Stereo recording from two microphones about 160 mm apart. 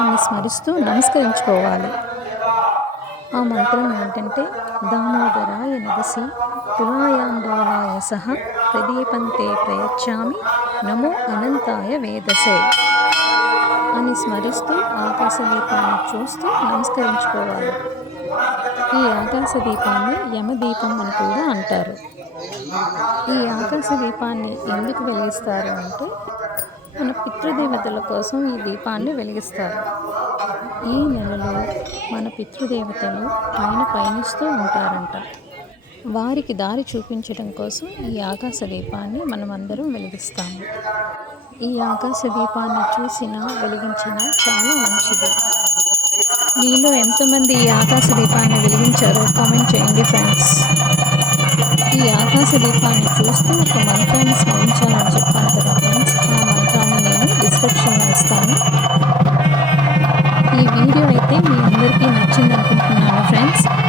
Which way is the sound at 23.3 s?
15° left (ahead or behind).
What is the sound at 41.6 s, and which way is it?
A woman's voice, 15° left (ahead or behind).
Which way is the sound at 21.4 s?
30° left (ahead or behind).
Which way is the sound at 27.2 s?
15° left (ahead or behind).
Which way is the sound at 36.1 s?
20° left (ahead or behind).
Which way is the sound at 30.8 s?
15° left (ahead or behind).